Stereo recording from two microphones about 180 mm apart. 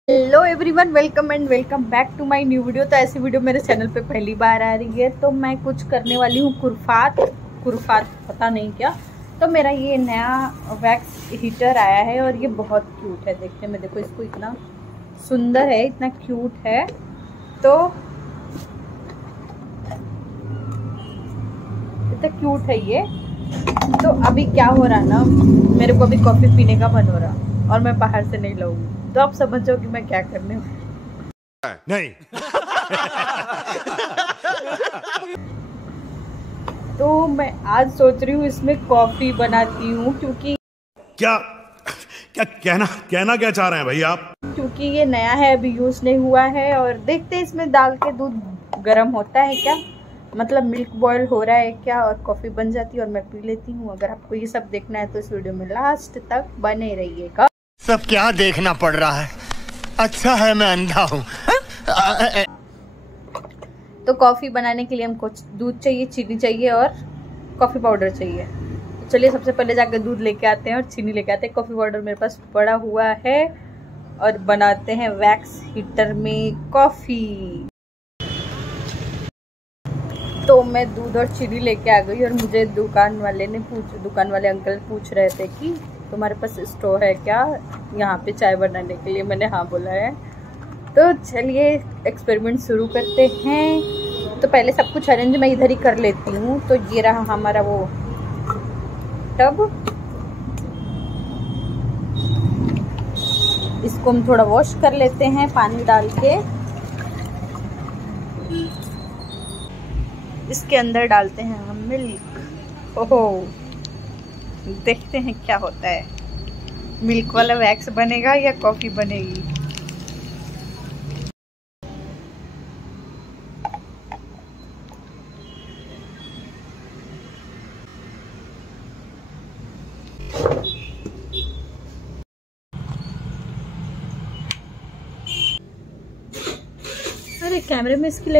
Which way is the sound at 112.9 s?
Centre (ahead or behind).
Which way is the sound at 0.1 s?
Centre (ahead or behind).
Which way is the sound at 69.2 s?
Centre (ahead or behind).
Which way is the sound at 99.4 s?
5° left (ahead or behind).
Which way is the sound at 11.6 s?
5° left (ahead or behind).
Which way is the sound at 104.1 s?
Centre (ahead or behind).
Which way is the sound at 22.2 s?
10° left (ahead or behind).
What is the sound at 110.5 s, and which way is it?
A woman's voice, 15° right (ahead or behind).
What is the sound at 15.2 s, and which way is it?
A woman's voice, centre (ahead or behind).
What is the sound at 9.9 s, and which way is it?
A woman's voice, 15° left (ahead or behind).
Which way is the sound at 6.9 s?
Centre (ahead or behind).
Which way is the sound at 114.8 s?
Centre (ahead or behind).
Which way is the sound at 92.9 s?
Centre (ahead or behind).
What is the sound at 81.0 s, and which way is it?
A woman's voice, 5° left (ahead or behind).